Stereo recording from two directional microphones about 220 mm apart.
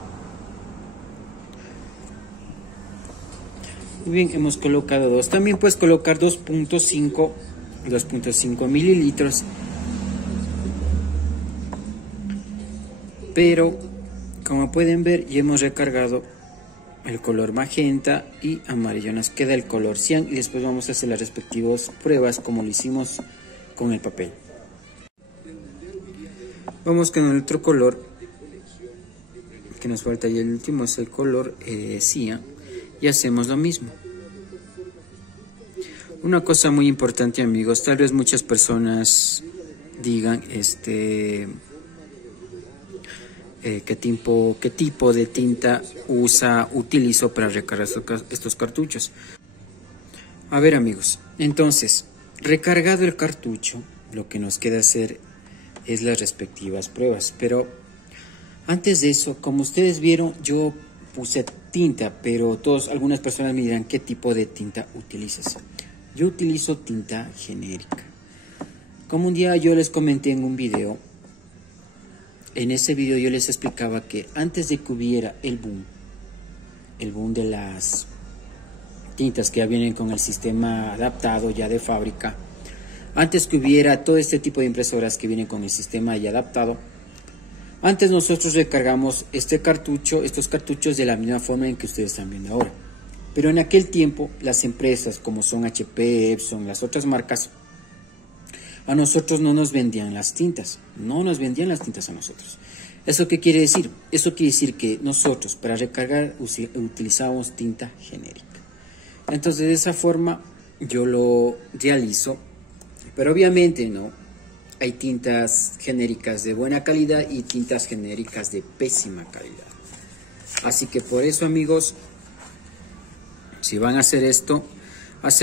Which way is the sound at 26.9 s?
55° left (ahead or behind).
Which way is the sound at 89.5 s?
35° left (ahead or behind).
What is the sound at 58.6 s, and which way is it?
Speech, 40° left (ahead or behind).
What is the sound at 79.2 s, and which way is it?
Speech, 35° left (ahead or behind).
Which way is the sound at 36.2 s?
55° left (ahead or behind).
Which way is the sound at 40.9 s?
50° left (ahead or behind).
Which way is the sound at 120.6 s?
50° left (ahead or behind).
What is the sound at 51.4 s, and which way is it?
A man's voice, 40° left (ahead or behind).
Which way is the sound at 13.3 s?
45° left (ahead or behind).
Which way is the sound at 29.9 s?
55° left (ahead or behind).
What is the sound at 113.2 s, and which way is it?
Speech, 45° left (ahead or behind).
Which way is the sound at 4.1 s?
30° left (ahead or behind).